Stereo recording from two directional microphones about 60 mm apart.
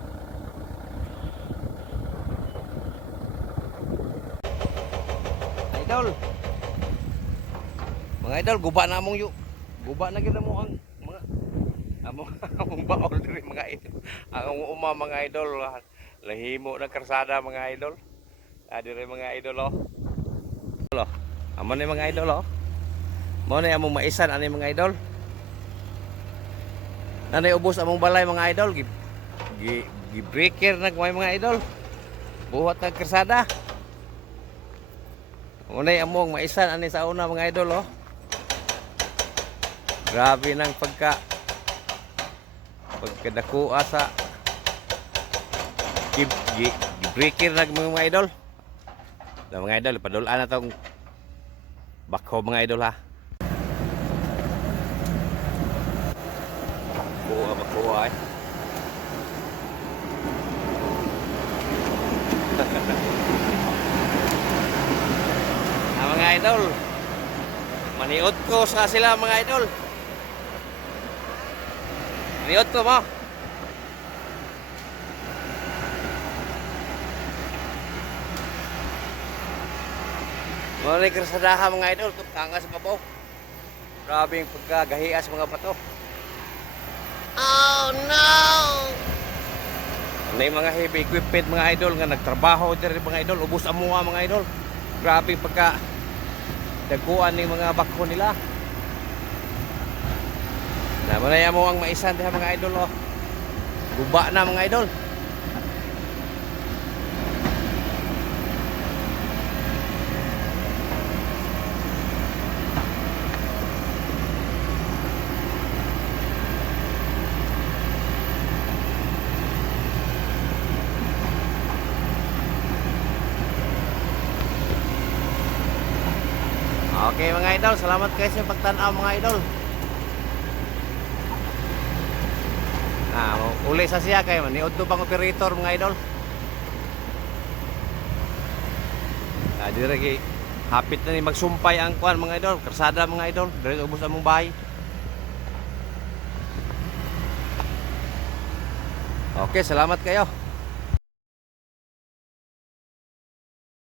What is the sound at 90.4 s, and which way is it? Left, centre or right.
Speech, right.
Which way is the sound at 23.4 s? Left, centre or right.
Right.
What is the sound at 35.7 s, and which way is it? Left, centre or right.
Speech, right.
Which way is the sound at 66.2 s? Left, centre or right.
Right.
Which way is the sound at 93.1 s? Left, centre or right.
Right.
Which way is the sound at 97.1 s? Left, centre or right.
Right.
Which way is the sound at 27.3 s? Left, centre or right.
Right.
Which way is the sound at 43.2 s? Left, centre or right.
Right.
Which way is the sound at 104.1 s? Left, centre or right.
Right.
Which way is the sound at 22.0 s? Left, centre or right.
Right.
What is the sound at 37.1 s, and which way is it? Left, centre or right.
A man's voice, right.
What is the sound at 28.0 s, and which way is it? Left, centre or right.
Speech, right.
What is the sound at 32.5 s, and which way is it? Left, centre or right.
Speech, centre.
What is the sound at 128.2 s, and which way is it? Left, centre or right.
Speech, centre.